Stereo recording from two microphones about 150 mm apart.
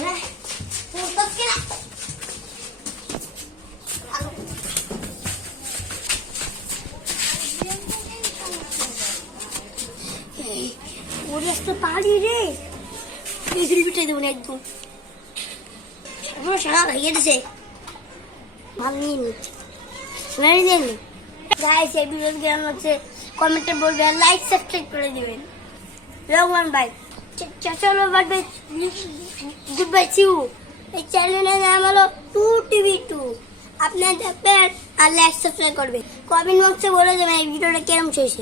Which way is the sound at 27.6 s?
10° left (ahead or behind).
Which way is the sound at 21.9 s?
25° left (ahead or behind).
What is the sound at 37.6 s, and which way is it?
A woman's voice, 15° left (ahead or behind).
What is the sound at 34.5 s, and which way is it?
A child's voice, 55° left (ahead or behind).